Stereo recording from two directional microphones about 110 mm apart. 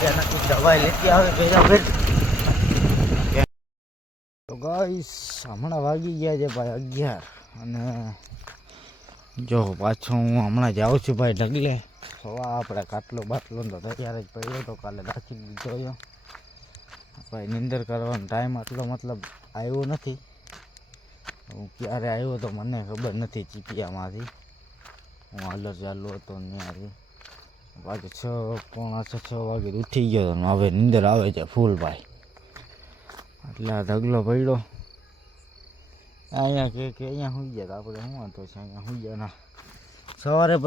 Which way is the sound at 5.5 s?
30° left (ahead or behind).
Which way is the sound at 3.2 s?
5° right (ahead or behind).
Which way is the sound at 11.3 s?
60° left (ahead or behind).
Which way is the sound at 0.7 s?
20° left (ahead or behind).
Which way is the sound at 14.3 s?
Centre (ahead or behind).